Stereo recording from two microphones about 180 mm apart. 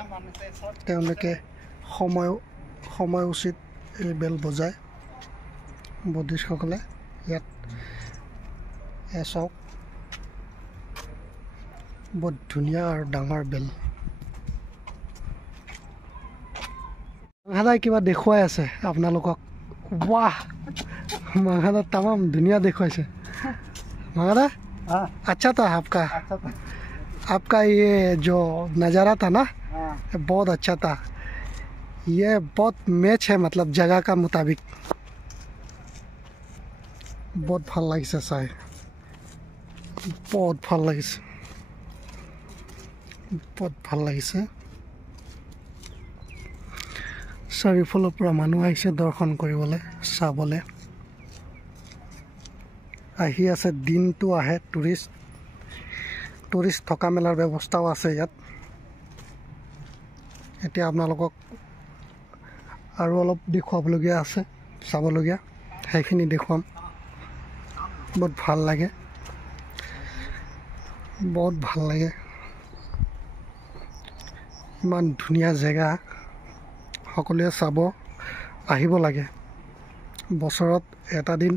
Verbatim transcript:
তেওঁলোকে সময় সময় উচিত এই বেল বজায় বুদ্ধিষ্টসকলে ইয়াত এ চাওক বহুত ধুনীয়া আৰু ডাঙৰ বেল মাংহাদাই কিবা দেখুৱাই আছে আপোনালোকক বাহ মাংহাদা তামাম ধুনীয়া দেখুৱাইছে मांगदा अच्छा था आपका अच्छा था आपका ये जो नज़ारा था ना बहुत अच्छा था ये बहुत मैच है मतलब जगह का मुताबिक बहुत ভাল লাগিছে চাই बहुत ভাল লাগিছে बहुत ভাল লাগিছে চাৰিওফালৰ পৰা মানুহ আহিছে দৰ্শন কৰিবলৈ চাবলৈ আহি আছে দিনটো আহে টুৰিষ্ট টুৰিষ্ট থকা মেলাৰ ব্যৱস্থাও আছে ইয়াত এতিয়া আপোনালোকক আৰু অলপ দেখুৱাবলগীয়া আছে চাবলগীয়া সেইখিনি দেখুৱাম বহুত ভাল লাগে বহুত ভাল লাগে ইমান ধুনীয়া জেগা সকলোৱে চাব আহিব লাগে বছৰত এটা দিন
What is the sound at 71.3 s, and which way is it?
Speech, 10° left (ahead or behind).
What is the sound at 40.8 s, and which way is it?
Speech, 5° left (ahead or behind).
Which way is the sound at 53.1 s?
10° left (ahead or behind).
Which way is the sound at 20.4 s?
5° right (ahead or behind).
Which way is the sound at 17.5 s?
Centre (ahead or behind).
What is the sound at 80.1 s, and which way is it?
Speech, 10° left (ahead or behind).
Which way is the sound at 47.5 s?
Centre (ahead or behind).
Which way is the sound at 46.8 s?
Centre (ahead or behind).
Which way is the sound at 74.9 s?
5° left (ahead or behind).